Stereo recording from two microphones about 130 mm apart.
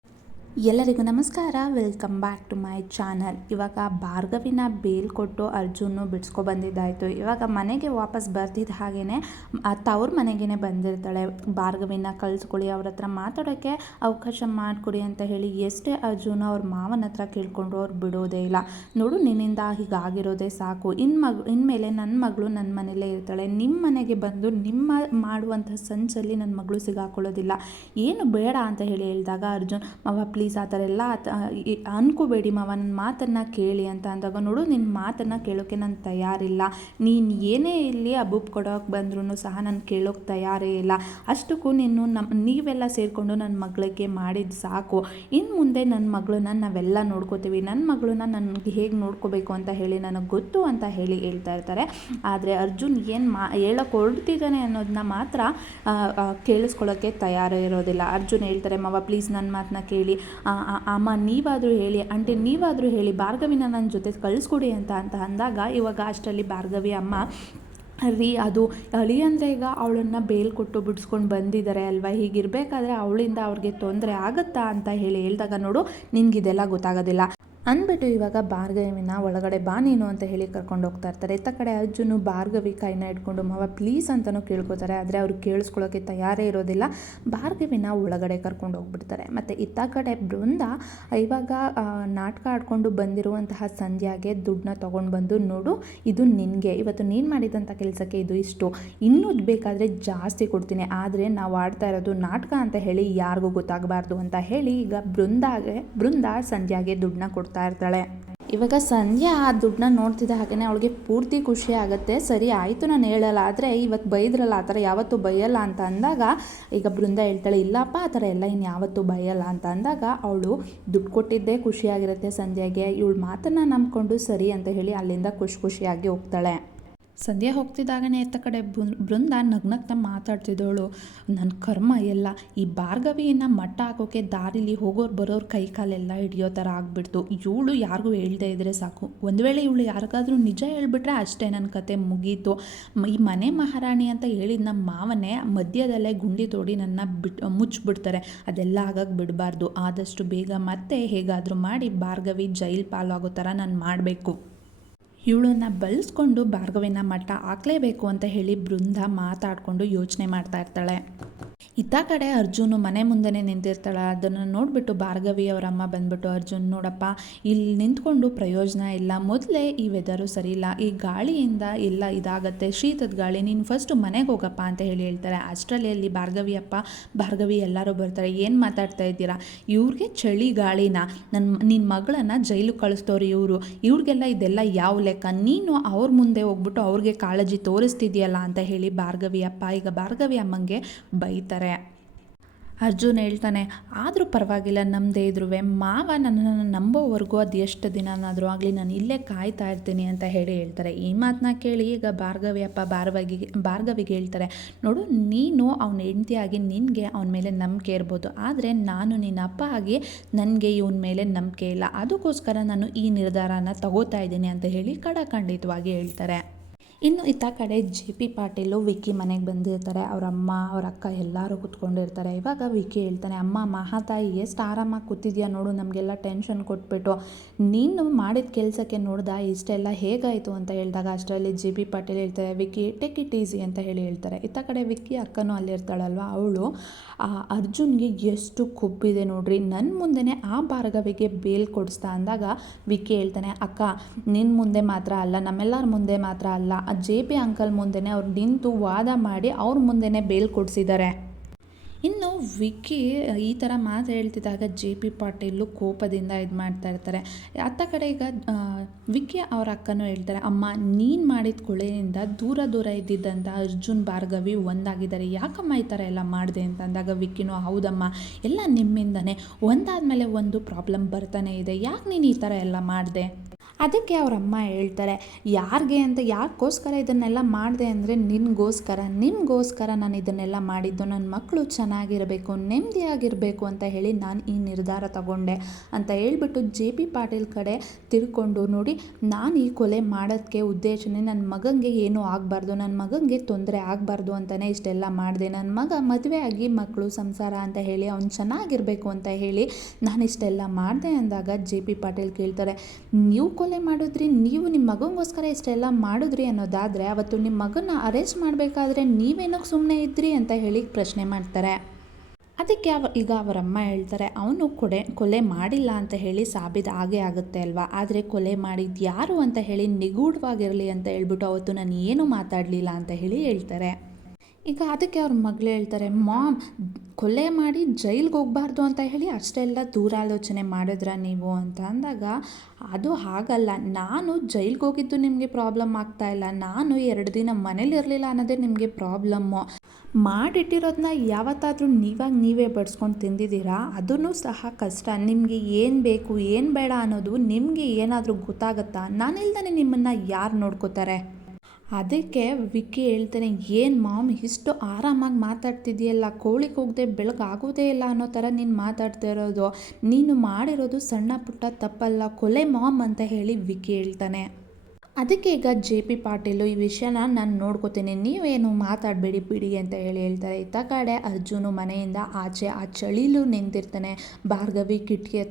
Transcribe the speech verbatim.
ಎಲ್ಲರಿಗೂ ನಮಸ್ಕಾರ, welcome back to my channel. ಇವಾಗ ಭಾರ್ಗವಿನ ಬೇಲ್ ಕೊಟ್ಟು ಅರ್ಜುನು ಬಿಡಿಸ್ಕೊ ಬಂದಿದ್ದಾಯಿತು. ಇವಾಗ ಮನೆಗೆ ವಾಪಸ್ ಬರ್ತಿದ್ದ ಹಾಗೇ ತವ್ರ ಮನೆಗೇ ಬಂದಿರ್ತಾಳೆ. ಭಾರ್ಗವಿನ ಕಳಿಸ್ಕೊಳ್ಳಿ, ಅವ್ರ ಹತ್ರ ಮಾತಾಡೋಕ್ಕೆ ಅವಕಾಶ ಮಾಡಿಕೊಡಿ ಅಂತ ಹೇಳಿ ಎಷ್ಟೇ ಅರ್ಜುನು ಅವ್ರ ಮಾವನ ಹತ್ರ ಕೇಳ್ಕೊಂಡ್ರು ಅವ್ರು ಬಿಡೋದೇ ಇಲ್ಲ. ನೋಡು, ನಿನ್ನಿಂದ ಹೀಗಾಗಿರೋದೇ ಸಾಕು, ಇನ್ನು ಮಗ್ ಇನ್ಮೇಲೆ ನನ್ನ ಮಗಳು ನನ್ನ ಮನೇಲೇ ಇರ್ತಾಳೆ, ನಿಮ್ಮ ಮನೆಗೆ ಬಂದು ನಿಮ್ಮ ಮಾಡುವಂಥ ಸಂಚಲ್ಲಿ ನನ್ನ ಮಗಳು ಸಿಗಾಕೊಳ್ಳೋದಿಲ್ಲ, ಏನು ಬೇಡ ಅಂತ ಹೇಳಿ ಹೇಳಿದಾಗ ಅರ್ಜುನ್, ಮಾವ ಪ್ಲೀಸ್ ಆ ಥರ ಎಲ್ಲ ಅನ್ಕೋಬೇಡಿ ಮಾವ, ನನ್ನ ಮಾತನ್ನು ಕೇಳಿ ಅಂತ ಅಂದಾಗ, ನೋಡು ನಿನ್ನ ಮಾತನ್ನು ಕೇಳೋಕ್ಕೆ ನಾನು ತಯಾರಿಲ್ಲ, ನೀನು ಏನೇ ಇಲ್ಲಿ ಅಬ್ಬುಬ್ ಕೊಡೋಕೆ ಬಂದ್ರೂ ಸಹ ನಾನು ಕೇಳೋಕ್ಕೆ ತಯಾರೇ ಇಲ್ಲ, ಅಷ್ಟಕ್ಕೂ ನೀನು ನಮ್ಮ ನೀವೆಲ್ಲ ಸೇರಿಕೊಂಡು ನನ್ನ ಮಗಳಿಗೆ ಮಾಡಿದ್ದು ಸಾಕು, ಇನ್ನು ಮುಂದೆ ನನ್ನ ಮಗಳನ್ನ ನಾವೆಲ್ಲ ನೋಡ್ಕೋತೀವಿ, ನನ್ನ ಮಗಳನ್ನ ನನಗೆ ಹೇಗೆ ನೋಡ್ಕೋಬೇಕು ಅಂತ ಹೇಳಿ ನನಗೆ ಗೊತ್ತು ಅಂತ ಹೇಳಿ ಹೇಳ್ತಾ ಇರ್ತಾರೆ. ಆದರೆ ಅರ್ಜುನ್ ಏನು ಮಾ ಹೇಳೋಕೆ ಹೊರಡ್ತಿದ್ದಾನೆ ಅನ್ನೋದನ್ನ ಮಾತ್ರ ಕೇಳಿಸ್ಕೊಳ್ಳೋಕ್ಕೆ ತಯಾರೇ ಇರೋದಿಲ್ಲ. ಅರ್ಜುನ್ ಹೇಳ್ತಾರೆ, ಮಾವ ಪ್ಲೀಸ್ ನನ್ನ ಮಾತನ್ನ ಕೇಳಿ, ಅಮ್ಮ ನೀವಾದರೂ ಹೇಳಿ, ಆಂಟಿ ನೀವಾದರೂ ಹೇಳಿ, ಭಾರ್ಗವಿನ ನನ್ನ ಜೊತೆ ಕಳಿಸ್ಕೊಡಿ ಅಂತ ಅಂತ ಅಂದಾಗ, ಇವಾಗ ಅಷ್ಟರಲ್ಲಿ ಭಾರ್ಗವಿ ಅಮ್ಮ, ರೀ ಅದು ಅಳಿ ಅಂದರೆ ಈಗ ಅವಳನ್ನು ಬೇಲ್ ಕೊಟ್ಟು ಬಿಡಿಸ್ಕೊಂಡು ಬಂದಿದ್ದಾರೆ ಅಲ್ವಾ, ಹೀಗಿರಬೇಕಾದ್ರೆ ಅವಳಿಂದ ಅವ್ರಿಗೆ ತೊಂದರೆ ಆಗುತ್ತಾ ಅಂತ ಹೇಳಿ ಹೇಳಿದಾಗ, ನೋಡು ನಿನಗಿದೆಲ್ಲ ಗೊತ್ತಾಗೋದಿಲ್ಲ ಅಂದ್ಬಿಟ್ಟು ಇವಾಗ ಭಾರ್ಗವಿನ ಒಳಗಡೆ ಬಾ ನೀನು ಅಂತ ಹೇಳಿ ಕರ್ಕೊಂಡು ಹೋಗ್ತಾ ಇರ್ತಾರೆ. ಇತ್ತ ಕಡೆ ಅರ್ಜುನು ಭಾರ್ಗವಿ ಕೈನ ಇಟ್ಕೊಂಡು ಮಾವ ಪ್ಲೀಸ್ ಅಂತಲೂ ಕೇಳ್ಕೊತಾರೆ. ಆದರೆ ಅವ್ರು ಕೇಳಿಸ್ಕೊಳ್ಳೋಕ್ಕೆ ತಯಾರೇ ಇರೋದಿಲ್ಲ. ಭಾರ್ಗವಿನ ಒಳಗಡೆ ಕರ್ಕೊಂಡು ಹೋಗ್ಬಿಡ್ತಾರೆ. ಮತ್ತು ಇತ್ತ ಕಡೆ ಬೃಂದ ಇವಾಗ ನಾಟಕ ಆಡ್ಕೊಂಡು ಬಂದಿರುವಂತಹ ಸಂಧ್ಯಾಗೆ ದುಡ್ಡನ್ನ ತೊಗೊಂಡು ಬಂದು, ನೋಡು ಇದು ನಿನಗೆ, ಇವತ್ತು ನೀನು ಮಾಡಿದಂಥ ಕೆಲಸಕ್ಕೆ ಇದು ಇಷ್ಟು, ಇನ್ನೂ ಬೇಕಾದರೆ ಜಾಸ್ತಿ ಕೊಡ್ತೀನಿ, ಆದರೆ ನಾವು ಆಡ್ತಾ ಇರೋದು ನಾಟಕ ಅಂತ ಹೇಳಿ ಯಾರಿಗೂ ಗೊತ್ತಾಗಬಾರ್ದು ಅಂತ ಹೇಳಿ ಈಗ ಬೃಂದಾಗೆ ಬೃಂದ ಸಂಧ್ಯಾಗೆ ದುಡ್ಡನ್ನ ಕೊಡ್ತಾ ಇರ್ತಾಳೆ. ಇವಾಗ ಸಂಧ್ಯಾ ಆ ದುಡ್ಡನ್ನ ನೋಡ್ತಿದ್ದ ಹಾಗೇ ಅವಳಿಗೆ ಪೂರ್ತಿ ಖುಷಿ ಆಗುತ್ತೆ. ಸರಿ ಆಯಿತು, ನಾನು ಹೇಳಲ್ಲ, ಆದರೆ ಇವತ್ತು ಬೈದ್ರಲ್ಲ, ಆ ಥರ ಯಾವತ್ತೂ ಬೈಯಲ್ಲ ಅಂತ ಅಂದಾಗ ಈಗ ಬೃಂದ ಹೇಳ್ತಾಳೆ, ಇಲ್ಲಪ್ಪ ಆ ಥರ ಎಲ್ಲ ಇನ್ನು ಯಾವತ್ತೂ ಬೈಯಲ್ಲ ಅಂತ ಅಂದಾಗ ಅವಳು ದುಡ್ಡು ಕೊಟ್ಟಿದ್ದೇ ಖುಷಿಯಾಗಿರುತ್ತೆ ಸಂಧ್ಯಾಗೆ. ಇವಳು ಮಾತನ್ನು ನಂಬ್ಕೊಂಡು ಸರಿ ಅಂತ ಹೇಳಿ ಅಲ್ಲಿಂದ ಖುಷಿ ಖುಷಿಯಾಗಿ ಹೋಗ್ತಾಳೆ. ಸಂಧ್ಯಾ ಹೋಗ್ತಿದ್ದಾಗನೇ ಎತ್ತ ಕಡೆ ಬೃಂದ ನಗ್ನಗ್ತಾ ಮಾತಾಡ್ತಿದ್ದವಳು, ನನ್ನ ಕರ್ಮ ಎಲ್ಲ ಈ ಭಾರ್ಗವಿಯನ್ನು ಮಟ್ಟ ಹಾಕೋಕ್ಕೆ ದಾರಿಲಿ ಹೋಗೋರು ಬರೋರು ಕೈ ಕಾಲೆಲ್ಲ ಹಿಡಿಯೋ ಥರ ಆಗಿಬಿಡ್ತು, ಇವಳು ಯಾರಿಗೂ ಹೇಳ್ದೇ ಇದ್ರೆ ಸಾಕು, ಒಂದು ವೇಳೆ ಇವಳು ಯಾರಿಗಾದ್ರೂ ನಿಜ ಹೇಳ್ಬಿಟ್ರೆ ಅಷ್ಟೇ ನನ್ನ ಕತೆ ಮುಗೀತು, ಈ ಮನೆ ಮಹಾರಾಣಿ ಅಂತ ಹೇಳಿದ ನಮ್ಮ ಮಾವನೇ ಮಧ್ಯದಲ್ಲೇ ಗುಂಡಿ ತೋಡಿ ನನ್ನ ಬಿಟ್ಟು ಮುಚ್ಚಿಬಿಡ್ತಾರೆ, ಅದೆಲ್ಲ ಆಗಕ್ಕೆ ಬಿಡಬಾರ್ದು, ಆದಷ್ಟು ಬೇಗ ಮತ್ತೆ ಹೇಗಾದರೂ ಮಾಡಿ ಭಾರ್ಗವಿ ಜೈಲ್ ಪಾಲಾಗೋ ಥರ ನಾನು ಮಾಡಬೇಕು, ಇವಳನ್ನ ಬಳಸ್ಕೊಂಡು ಭಾರ್ಗವಿನ ಮಟ್ಟ ಹಾಕಲೇಬೇಕು ಅಂತ ಹೇಳಿ ಬೃಂದ ಮಾತಾಡಿಕೊಂಡು ಯೋಚನೆ ಮಾಡ್ತಾ ಇರ್ತಾಳೆ. ಇತ್ತ ಕಡೆ ಅರ್ಜುನು ಮನೆ ಮುಂದೆನೇ ನಿಂತಿರ್ತಾಳೆ. ಅದನ್ನು ನೋಡಿಬಿಟ್ಟು ಭಾರ್ಗವಿ ಅವರಮ್ಮ ಬಂದ್ಬಿಟ್ಟು, ಅರ್ಜುನ್ ನೋಡಪ್ಪ ಇಲ್ಲಿ ನಿಂತ್ಕೊಂಡು ಪ್ರಯೋಜನ ಇಲ್ಲ, ಮೊದಲೇ ಈ ವೆದರು ಸರಿ ಇಲ್ಲ, ಈ ಗಾಳಿಯಿಂದ ಎಲ್ಲ ಇದಾಗತ್ತೆ, ಶೀತದ ಗಾಳಿ, ನೀನು ಫಸ್ಟು ಮನೆಗೆ ಹೋಗಪ್ಪ ಅಂತ ಹೇಳಿ ಹೇಳ್ತಾರೆ. ಅಷ್ಟರಲ್ಲಿ ಅಲ್ಲಿ ಭಾರ್ಗವಿ ಅಪ್ಪ ಭಾರ್ಗವಿ ಎಲ್ಲರೂ ಬರ್ತಾರೆ. ಏನು ಮಾತಾಡ್ತಾ ಇದ್ದೀರಾ, ಇವ್ರಿಗೆ ಚಳಿ ಗಾಳಿನ, ನನ್ನ ನಿನ್ನ ಮಗಳನ್ನು ಜೈಲಿಗೆ ಕಳಿಸ್ತವ್ರು ಇವರು, ಇವ್ರಿಗೆಲ್ಲ ಇದೆಲ್ಲ ಯಾವ ಲೆಕ್ಕ, ನೀನು ಅವ್ರ ಮುಂದೆ ಹೋಗ್ಬಿಟ್ಟು ಅವ್ರಿಗೆ ಕಾಳಜಿ ತೋರಿಸ್ತಿದ್ಯಲ್ಲ ಅಂತ ಹೇಳಿ ಭಾರ್ಗವಿ ಅಪ್ಪ ಈಗ ಭಾರ್ಗವಿ ಅಮ್ಮಂಗೆ ಬೈತಾರೆ. ಅರ್ಜುನ್ ಹೇಳ್ತಾನೆ, ಆದರೂ ಪರವಾಗಿಲ್ಲ ನಂಬದೇ ಇದ್ರೂ ಮಾವ ನನ್ನನ್ನು ನಂಬೋವರೆಗೂ ಅದು ಎಷ್ಟು ದಿನನಾದರೂ ಆಗಲಿ ನಾನು ಇಲ್ಲೇ ಕಾಯ್ತಾ ಇರ್ತೀನಿ ಅಂತ ಹೇಳಿ ಹೇಳ್ತಾರೆ. ಈ ಮಾತನ್ನ ಕೇಳಿ ಈಗ ಭಾರ್ಗವಿ ಅಪ್ಪ ಭಾರ್ಗವಿಗೆ ಭಾರ್ಗವಿಗೆ ಹೇಳ್ತಾರೆ, ನೋಡು ನೀನು ಅವನ ಹೆಂಡತಿಯಾಗಿ ನಿನಗೆ ಅವನ ಮೇಲೆ ನಂಬಿಕೆ ಇರ್ಬೋದು, ಆದರೆ ನಾನು ನಿನ್ನ ಅಪ್ಪ ಆಗಿ ನನಗೆ ಇವನ ಮೇಲೆ ನಂಬಿಕೆ ಇಲ್ಲ, ಅದಕ್ಕೋಸ್ಕರ ನಾನು ಈ ನಿರ್ಧಾರನ ತಗೋತಾ ಇದ್ದೀನಿ ಅಂತ ಹೇಳಿ ಖಡಾಖಂಡಿತವಾಗಿ ಹೇಳ್ತಾರೆ. ಇನ್ನು ಇತ್ತ ಕಡೆ ಜೆ ಪಿ ಪಾಟೀಲು ವಿಕ್ಕಿ ಮನೆಗೆ ಬಂದಿರ್ತಾರೆ. ಅವ್ರ ಅಮ್ಮ ಅವ್ರ ಅಕ್ಕ ಎಲ್ಲರೂ ಕೂತ್ಕೊಂಡಿರ್ತಾರೆ. ಇವಾಗ ವಿಕ್ಕಿ ಹೇಳ್ತಾನೆ, ಅಮ್ಮ ಮಹಾತಾಯಿ ಎಷ್ಟು ಆರಾಮಾಗಿ ಕೂತಿದ್ಯಾ ನೋಡು, ನಮಗೆಲ್ಲ ಟೆನ್ಷನ್ ಕೊಟ್ಬಿಟ್ಟು ನೀನು ಮಾಡಿದ ಕೆಲಸಕ್ಕೆ ನೋಡ್ದ ಇಷ್ಟೆಲ್ಲ ಹೇಗಾಯಿತು ಅಂತ ಹೇಳಿದಾಗ ಅಷ್ಟರಲ್ಲಿ ಜೆ ಪಿ ಪಾಟೀಲ್ ಹೇಳ್ತಾರೆ, ವಿಕ್ಕಿ ಟೇಕ್ ಇಟ್ ಈಸಿ ಅಂತ ಹೇಳಿ ಹೇಳ್ತಾರೆ. ಇತ್ತ ಕಡೆ ವಿಕ್ಕಿ ಅಕ್ಕನೂ ಅಲ್ಲಿರ್ತಾಳಲ್ವ, ಅವಳು ಆ ಅರ್ಜುನ್ಗೆ ಎಷ್ಟು ಕೊಬ್ಬಿದೆ ನೋಡ್ರಿ, ನನ್ನ ಮುಂದೆನೇ ಆ ಭಾರ್ಗವಿಗೆ ಬೇಲ್ ಕೊಡಿಸ್ತಾ ಅಂದಾಗ ವಿಕ್ಕಿ ಹೇಳ್ತಾನೆ, ಅಕ್ಕ ನಿನ್ನ ಮುಂದೆ ಮಾತ್ರ ಅಲ್ಲ ನಮ್ಮೆಲ್ಲರ ಮುಂದೆ ಮಾತ್ರ ಅಲ್ಲ, ಆ ಜೆ ಪಿ ಅಂಕಲ್ ಮುಂದೆನೇ ಅವ್ರು ನಿಂತು ವಾದ ಮಾಡಿ ಅವ್ರ ಮುಂದೆನೇ ಬೇಲ್ ಕೊಡಿಸಿದ್ದಾರೆ. ಇನ್ನು ವಿಕ್ಕಿ ಈ ಥರ ಮಾತು ಹೇಳ್ತಿದ್ದಾಗ ಜೆ ಪಿ ಪಾಟೀಲು ಕೋಪದಿಂದ ಇದು ಮಾಡ್ತಾ ಇರ್ತಾರೆ. ಅತ್ತ ಕಡೆ ಈಗ ವಿಕ್ಕಿ ಅವ್ರ ಅಕ್ಕನೂ ಹೇಳ್ತಾರೆ, ಅಮ್ಮ ನೀನು ಮಾಡಿದ ಕೊಳೆಯಿಂದ ದೂರ ದೂರ ಇದ್ದಿದ್ದಂಥ ಅರ್ಜುನ್ ಭಾರ್ಗವಿ ಒಂದಾಗಿದ್ದಾರೆ, ಯಾಕಮ್ಮ ಈ ಥರ ಎಲ್ಲ ಮಾಡಿದೆ ಅಂತ ಅಂದಾಗ ವಿಕ್ಕಿನೂ ಹೌದಮ್ಮ ಎಲ್ಲ ನಿಮ್ಮಿಂದನೇ, ಒಂದಾದಮೇಲೆ ಒಂದು ಪ್ರಾಬ್ಲಮ್ ಬರ್ತಾನೆ ಇದೆ, ಯಾಕೆ ನೀನು ಈ ಥರ ಎಲ್ಲ ಮಾಡಿದೆ. ಅದಕ್ಕೆ ಅವರಮ್ಮ ಹೇಳ್ತಾರೆ, ಯಾರಿಗೆ ಅಂತ ಯಾರಿಗೋಸ್ಕರ ಇದನ್ನೆಲ್ಲ ಮಾಡಿದೆ ಅಂದರೆ ನಿನಗೋಸ್ಕರ ನಿಮಗೋಸ್ಕರ ನಾನು ಇದನ್ನೆಲ್ಲ ಮಾಡಿದ್ದು, ನನ್ನ ಮಕ್ಕಳು ಚೆನ್ನಾಗಿರಬೇಕು ನೆಮ್ಮದಿಯಾಗಿರಬೇಕು ಅಂತ ಹೇಳಿ ನಾನು ಈ ನಿರ್ಧಾರ ತಗೊಂಡೆ ಅಂತ ಹೇಳ್ಬಿಟ್ಟು ಜೆ ಪಿ ಪಾಟೀಲ್ ಕಡೆ ತಿರ್ಕೊಂಡು, ನೋಡಿ ನಾನು ಈ ಕೊಲೆ ಮಾಡೋದಕ್ಕೆ ಉದ್ದೇಶನೇ ನನ್ನ ಮಗನಿಗೆ ಏನೂ ಆಗಬಾರ್ದು, ನನ್ನ ಮಗನಿಗೆ ತೊಂದರೆ ಆಗಬಾರ್ದು ಅಂತಲೇ ಇಷ್ಟೆಲ್ಲ ಮಾಡಿದೆ, ನನ್ನ ಮಗ ಮದುವೆ ಆಗಿ ಮಕ್ಕಳು ಸಂಸಾರ ಅಂತ ಹೇಳಿ ಅವ್ನು ಚೆನ್ನಾಗಿರಬೇಕು ಅಂತ ಹೇಳಿ ನಾನು ಇಷ್ಟೆಲ್ಲ ಮಾಡಿದೆ ಅಂದಾಗ ಜೆ ಪಿ ಪಾಟೀಲ್ ಕೇಳ್ತಾರೆ, ನೀವು ಕೊಲೆ ಮಾಡಿದ್ರಿ, ನೀವು ನಿಮ್ಮ ಮಗನಿಗೋಸ್ಕರ ಇಷ್ಟೆಲ್ಲ ಮಾಡಿದ್ರಿ ಅನ್ನೋದಾದರೆ ಅವತ್ತು ನಿಮ್ಮ ಮಗನ ಅರೆಸ್ಟ್ ಮಾಡಬೇಕಾದ್ರೆ ನೀವೇನಕ್ಕೆ ಸುಮ್ಮನೆ ಇದ್ರಿ ಅಂತ ಹೇಳಿ ಪ್ರಶ್ನೆ ಮಾಡ್ತಾರೆ. ಅದಕ್ಕೆ ಅವ ಈಗ ಅವರಮ್ಮ ಹೇಳ್ತಾರೆ, ಅವನು ಕೊಡೆ ಕೊಲೆ ಮಾಡಿಲ್ಲ ಅಂತ ಹೇಳಿ ಸಾಬೀತು ಆಗೇ ಆಗುತ್ತೆ ಅಲ್ವಾ, ಆದರೆ ಕೊಲೆ ಮಾಡಿದ್ದು ಯಾರು ಅಂತ ಹೇಳಿ ನಿಗೂಢವಾಗಿರಲಿ ಅಂತ ಹೇಳ್ಬಿಟ್ಟು ಅವತ್ತು ನಾನು ಏನೂ ಮಾತಾಡಲಿಲ್ಲ ಅಂತ ಹೇಳಿ ಹೇಳ್ತಾರೆ. ಈಗ ಅದಕ್ಕೆ ಅವ್ರ ಮಗಳು ಹೇಳ್ತಾರೆ, ಮಾಮ್ ಕೊಲೆ ಮಾಡಿ ಜೈಲಿಗೆ ಹೋಗಬಾರ್ದು ಅಂತ ಹೇಳಿ ಅಷ್ಟೆಲ್ಲ ದೂರಾಲೋಚನೆ ಮಾಡಿದ್ರ ನೀವು ಅಂತ ಅಂದಾಗ, ಅದು ಹಾಗಲ್ಲ, ನಾನು ಜೈಲಿಗೆ ಹೋಗಿದ್ದು ನಿಮಗೆ ಪ್ರಾಬ್ಲಮ್ ಆಗ್ತಾ ಇಲ್ಲ, ನಾನು ಎರಡು ದಿನ ಮನೇಲಿ ಇರಲಿಲ್ಲ ಅನ್ನೋದೇ ನಿಮಗೆ ಪ್ರಾಬ್ಲಮ್ಮು, ಮಾಡಿಟ್ಟಿರೋದನ್ನ ಯಾವತ್ತಾದರೂ ನೀವಾಗ ನೀವೇ ಬಡಿಸ್ಕೊಂಡು ತಿಂದಿದ್ದೀರಾ, ಅದೂ ಸಹ ಕಷ್ಟ, ನಿಮಗೆ ಏನು ಬೇಕು ಏನು ಬೇಡ ಅನ್ನೋದು ನಿಮಗೆ ಏನಾದರೂ ಗೊತ್ತಾಗುತ್ತಾ, ನಾನಿಲ್ದೇ ನಿಮ್ಮನ್ನು ಯಾರು ನೋಡ್ಕೋತಾರೆ. ಅದಕ್ಕೆ ವಿಕ್ಕಿ ಹೇಳ್ತಾನೆ, ಏನು ಮಾಮ್ ಇಷ್ಟು ಆರಾಮಾಗಿ ಮಾತಾಡ್ತಿದ್ದೀಯಲ್ಲ, ಕೋಳಿಗೆ ಹೋಗದೆ ಬೆಳಗಾಗೋದೇ ಇಲ್ಲ ಅನ್ನೋ ಥರ ನೀನು ಮಾತಾಡ್ತಾ ಇರೋದು, ನೀನು ಮಾಡಿರೋದು ಸಣ್ಣ ಪುಟ್ಟ ತಪ್ಪಲ್ಲ, ಕೊಲೆ ಮಾಮ್ ಅಂತ ಹೇಳಿ ವಿಕ್ಕಿ ಹೇಳ್ತಾನೆ. ಅದಕ್ಕೆ ಈಗ ಜೆ ಪಿ ಪಾಟೀಲು ಈ ವಿಷಯನ ನಾನು ನೋಡ್ಕೋತೀನಿ, ನೀವೇನು ಮಾತಾಡಬೇಡಿ ಬಿಡಿ ಅಂತ ಹೇಳಿ ಹೇಳ್ತಾರೆ. ಇತ್ತ ಕಡೆ ಅರ್ಜುನು ಮನೆಯಿಂದ ಆಚೆ ಆ ಚಳಿಲೂ ನಿಂತಿರ್ತಾನೆ. ಭಾರ್ಗವಿ ಕಿಟಕಿ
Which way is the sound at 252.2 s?
45° right (ahead or behind).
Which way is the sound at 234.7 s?
35° right (ahead or behind).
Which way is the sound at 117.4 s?
25° right (ahead or behind).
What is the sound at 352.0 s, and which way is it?
A woman's voice, 45° right (ahead or behind).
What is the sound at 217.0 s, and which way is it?
A woman's voice, 45° right (ahead or behind).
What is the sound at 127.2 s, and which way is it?
A woman's voice, 55° right (ahead or behind).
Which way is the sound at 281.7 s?
35° right (ahead or behind).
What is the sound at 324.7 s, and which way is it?
A woman's voice, 40° right (ahead or behind).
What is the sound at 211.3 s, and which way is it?
A woman's voice, 65° right (ahead or behind).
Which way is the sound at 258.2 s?
45° right (ahead or behind).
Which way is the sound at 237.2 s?
40° right (ahead or behind).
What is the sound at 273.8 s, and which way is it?
A woman's voice, 35° right (ahead or behind).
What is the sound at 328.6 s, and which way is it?
A woman's voice, 35° right (ahead or behind).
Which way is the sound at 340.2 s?
35° right (ahead or behind).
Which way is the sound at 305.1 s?
30° right (ahead or behind).